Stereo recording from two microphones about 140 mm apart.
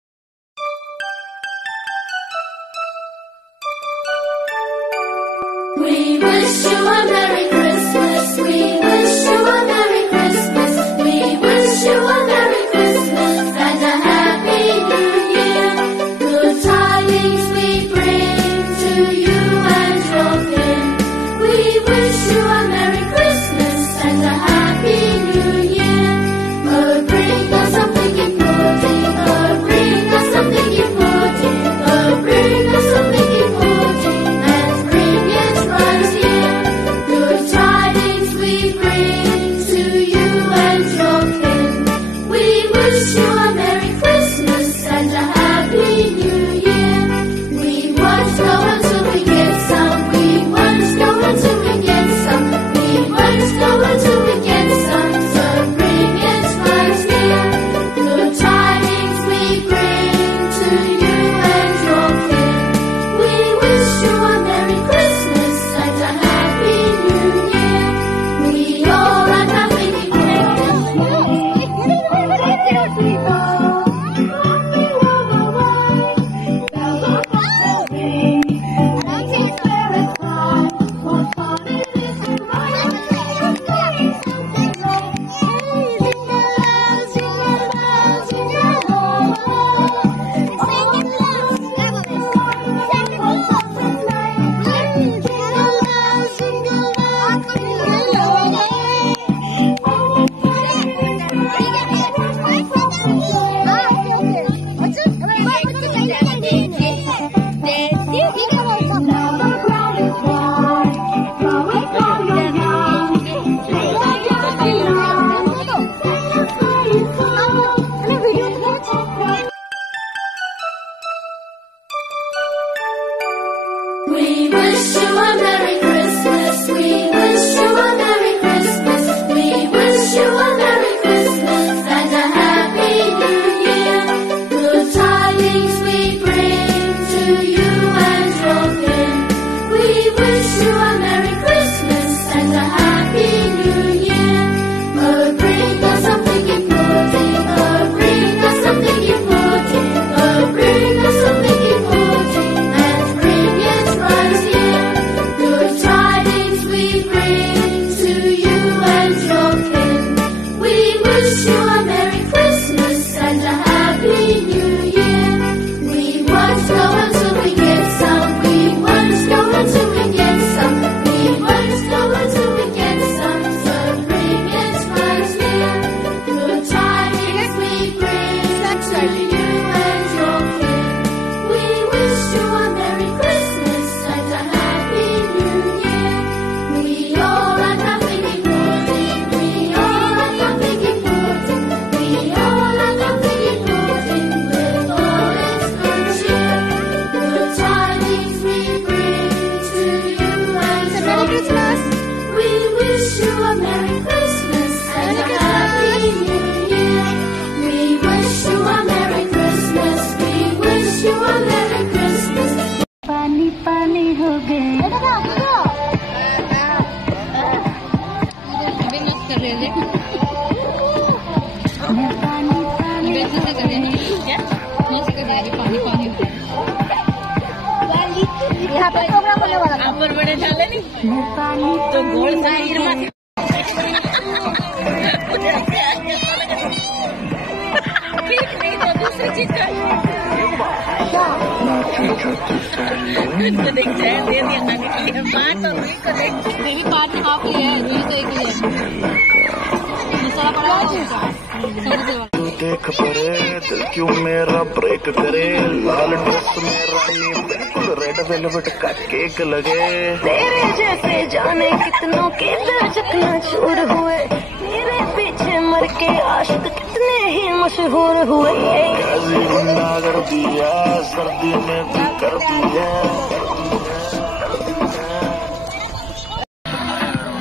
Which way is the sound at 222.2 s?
10° right (ahead or behind).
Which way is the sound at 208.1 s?
Centre (ahead or behind).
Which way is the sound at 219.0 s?
90° right.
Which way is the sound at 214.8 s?
15° left (ahead or behind).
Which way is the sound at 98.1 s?
90° right.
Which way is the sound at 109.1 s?
25° left (ahead or behind).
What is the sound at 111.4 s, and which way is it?
Music, 5° left (ahead or behind).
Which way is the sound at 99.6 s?
45° left (ahead or behind).